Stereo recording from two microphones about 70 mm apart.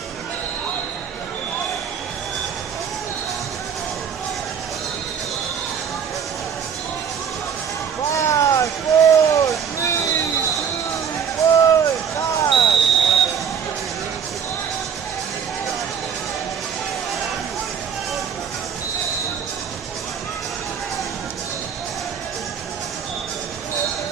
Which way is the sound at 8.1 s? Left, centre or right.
Left.